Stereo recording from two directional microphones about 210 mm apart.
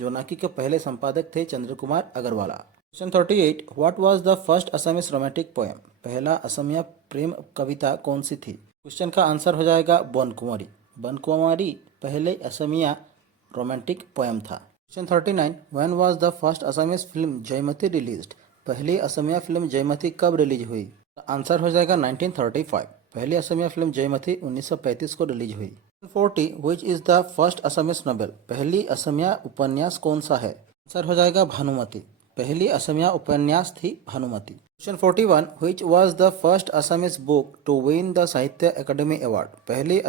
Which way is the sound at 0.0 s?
40° right (ahead or behind).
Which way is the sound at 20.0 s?
40° right (ahead or behind).